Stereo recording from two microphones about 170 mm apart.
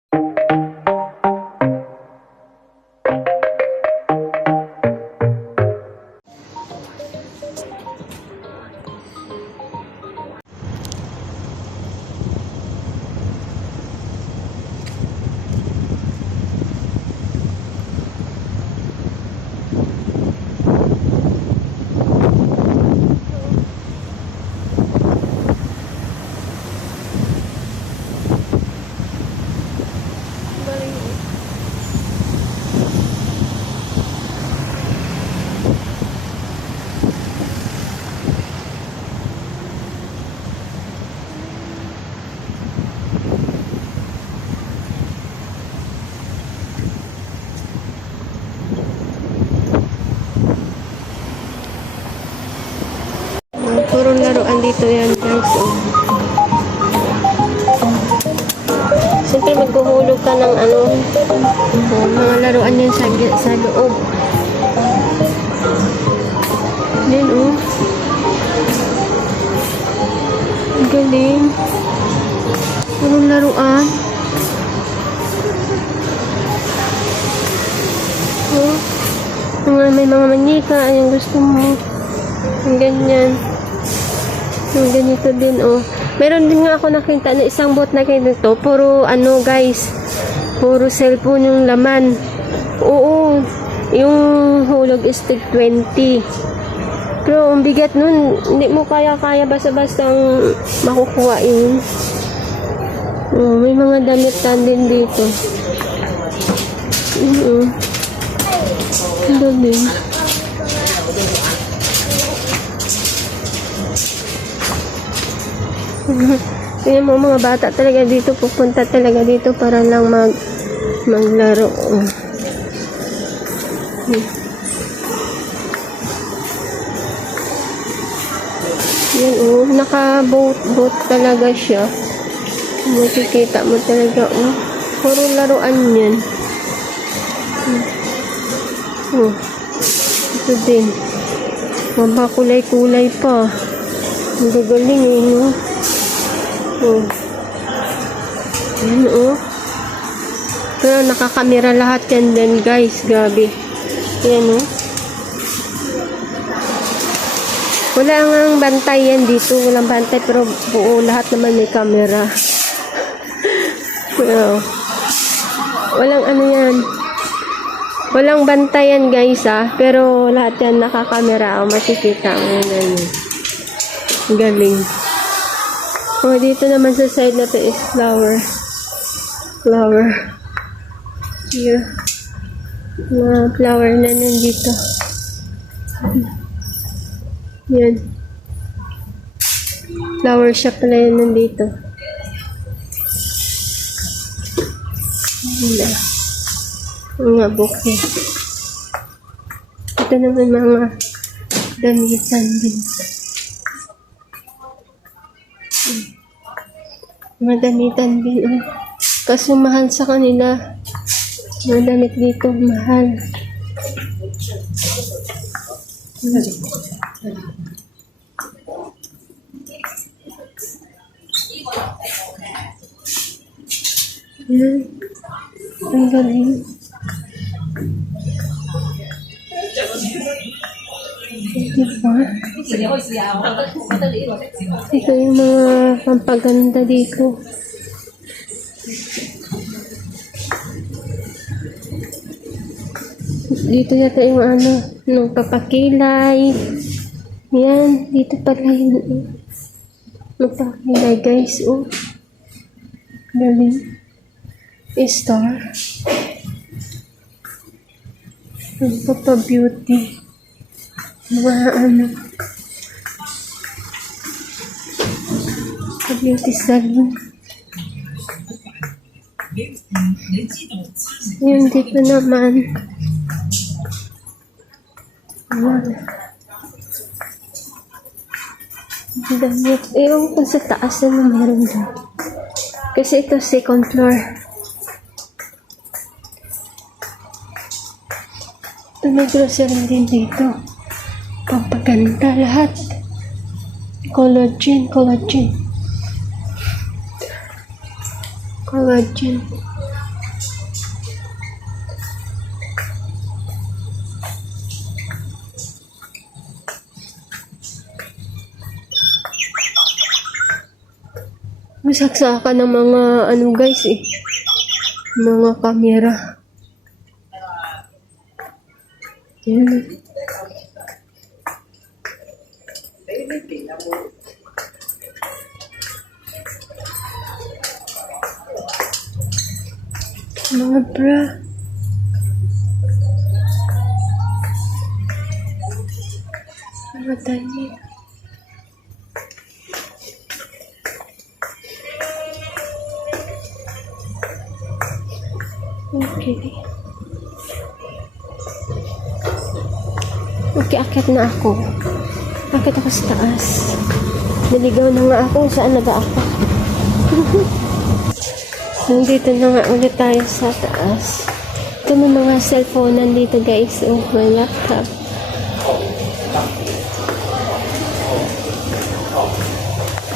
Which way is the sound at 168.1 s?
5° left (ahead or behind).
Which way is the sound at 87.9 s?
10° left (ahead or behind).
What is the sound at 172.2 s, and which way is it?
A woman's voice, 5° left (ahead or behind).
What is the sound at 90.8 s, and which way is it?
Speech, 10° left (ahead or behind).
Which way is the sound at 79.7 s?
10° left (ahead or behind).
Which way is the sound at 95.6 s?
10° left (ahead or behind).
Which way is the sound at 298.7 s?
5° left (ahead or behind).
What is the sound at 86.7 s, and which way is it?
A woman's voice, 20° left (ahead or behind).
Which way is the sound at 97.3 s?
15° left (ahead or behind).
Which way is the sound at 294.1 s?
15° right (ahead or behind).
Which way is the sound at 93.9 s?
5° left (ahead or behind).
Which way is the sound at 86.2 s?
5° left (ahead or behind).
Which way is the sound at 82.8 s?
Centre (ahead or behind).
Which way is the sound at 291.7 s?
Centre (ahead or behind).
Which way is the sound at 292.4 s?
20° right (ahead or behind).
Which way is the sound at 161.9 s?
20° left (ahead or behind).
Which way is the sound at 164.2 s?
15° left (ahead or behind).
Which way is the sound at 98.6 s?
40° left (ahead or behind).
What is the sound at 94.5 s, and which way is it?
Speech, 25° left (ahead or behind).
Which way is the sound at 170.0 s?
30° left (ahead or behind).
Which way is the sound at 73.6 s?
5° right (ahead or behind).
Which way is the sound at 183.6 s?
10° left (ahead or behind).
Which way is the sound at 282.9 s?
25° left (ahead or behind).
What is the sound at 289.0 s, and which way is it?
A woman's voice, 20° right (ahead or behind).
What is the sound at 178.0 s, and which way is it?
Speech, 40° left (ahead or behind).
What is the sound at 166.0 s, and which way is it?
A woman's voice, 25° left (ahead or behind).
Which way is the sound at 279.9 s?
30° left (ahead or behind).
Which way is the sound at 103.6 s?
25° left (ahead or behind).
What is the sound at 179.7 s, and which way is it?
Speech, 5° left (ahead or behind).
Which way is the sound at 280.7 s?
20° left (ahead or behind).